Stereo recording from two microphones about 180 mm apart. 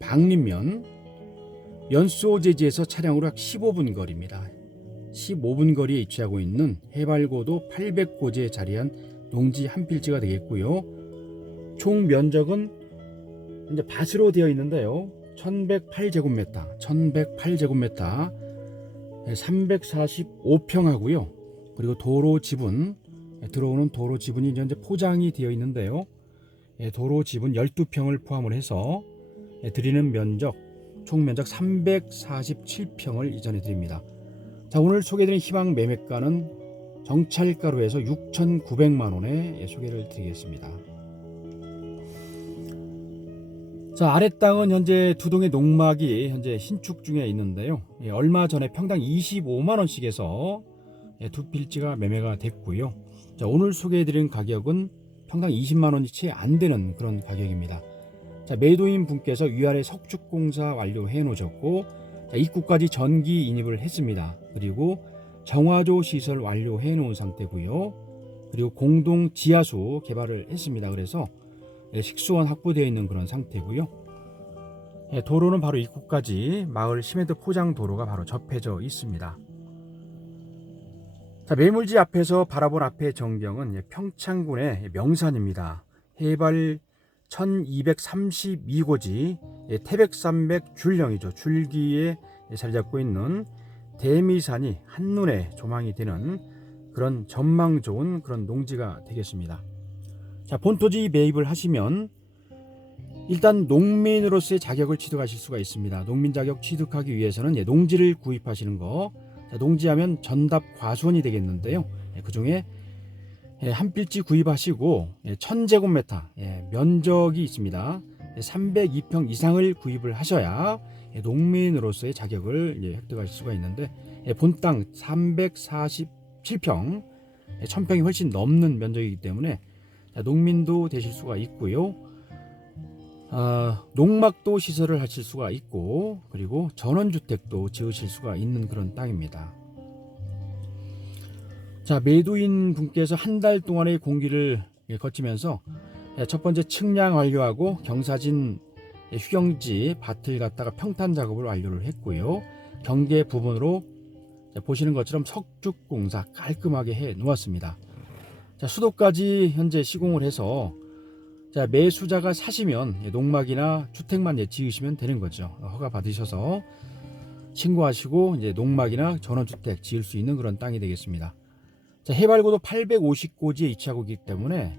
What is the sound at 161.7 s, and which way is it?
Speech, 25° right (ahead or behind).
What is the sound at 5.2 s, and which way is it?
Speech, 25° right (ahead or behind).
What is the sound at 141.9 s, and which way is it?
Speech, 25° right (ahead or behind).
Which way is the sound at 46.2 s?
45° right (ahead or behind).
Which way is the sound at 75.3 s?
10° right (ahead or behind).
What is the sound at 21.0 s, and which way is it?
Speech, 30° right (ahead or behind).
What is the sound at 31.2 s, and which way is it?
Speech, 15° right (ahead or behind).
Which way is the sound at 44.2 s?
25° right (ahead or behind).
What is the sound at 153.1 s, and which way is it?
Speech, 30° right (ahead or behind).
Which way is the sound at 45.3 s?
25° right (ahead or behind).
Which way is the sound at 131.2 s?
30° right (ahead or behind).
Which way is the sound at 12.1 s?
40° right (ahead or behind).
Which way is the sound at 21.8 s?
20° right (ahead or behind).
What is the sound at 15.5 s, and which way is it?
Speech, 40° right (ahead or behind).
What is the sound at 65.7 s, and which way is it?
A man's voice, 35° right (ahead or behind).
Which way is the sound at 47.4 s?
35° right (ahead or behind).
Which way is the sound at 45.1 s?
45° right (ahead or behind).